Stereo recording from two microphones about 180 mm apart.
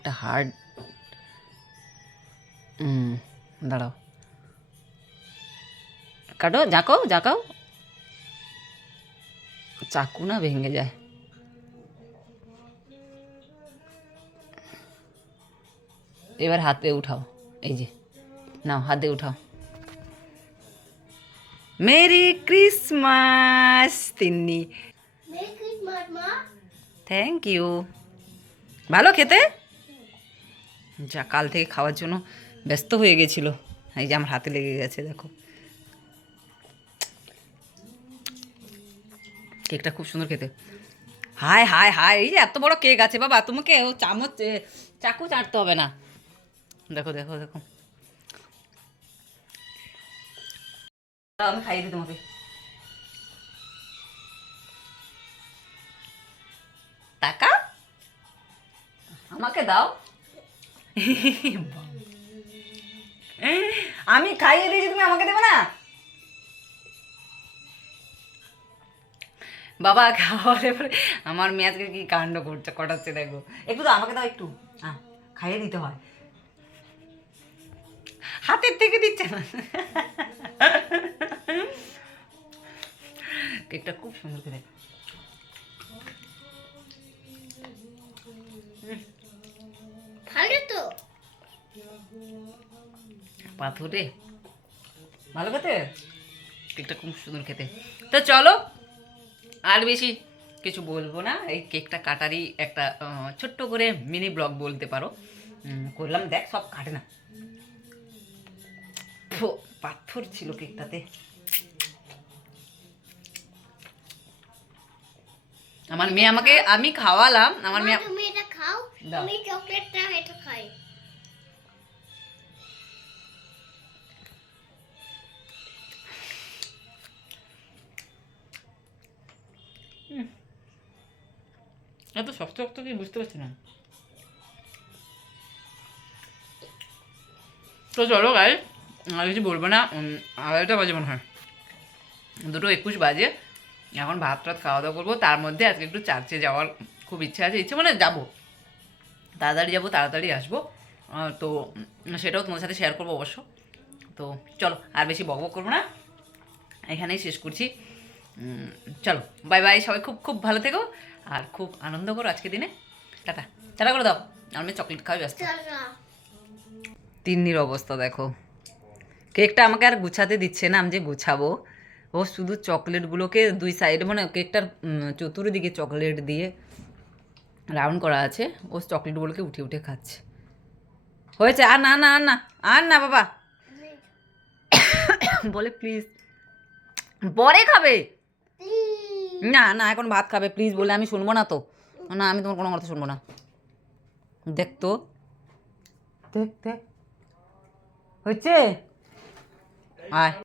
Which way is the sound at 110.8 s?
Centre (ahead or behind).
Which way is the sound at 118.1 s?
30° right (ahead or behind).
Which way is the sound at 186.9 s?
5° right (ahead or behind).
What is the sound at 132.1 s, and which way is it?
Speech, centre (ahead or behind).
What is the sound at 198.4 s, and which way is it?
Speech, 15° right (ahead or behind).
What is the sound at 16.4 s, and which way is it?
Speech, 25° right (ahead or behind).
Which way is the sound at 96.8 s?
5° right (ahead or behind).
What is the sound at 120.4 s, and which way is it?
Music, 30° right (ahead or behind).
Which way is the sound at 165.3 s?
15° right (ahead or behind).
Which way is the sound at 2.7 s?
20° right (ahead or behind).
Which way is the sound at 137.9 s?
5° right (ahead or behind).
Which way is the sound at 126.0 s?
Centre (ahead or behind).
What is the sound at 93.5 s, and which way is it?
Speech, 5° right (ahead or behind).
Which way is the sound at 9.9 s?
15° right (ahead or behind).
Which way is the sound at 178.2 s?
Centre (ahead or behind).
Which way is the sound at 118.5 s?
30° right (ahead or behind).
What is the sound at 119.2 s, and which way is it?
A woman's voice, 30° right (ahead or behind).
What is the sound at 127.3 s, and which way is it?
Scissors, 20° right (ahead or behind).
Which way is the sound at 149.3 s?
5° right (ahead or behind).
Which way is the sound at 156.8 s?
5° right (ahead or behind).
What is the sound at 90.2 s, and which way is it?
Music, 30° right (ahead or behind).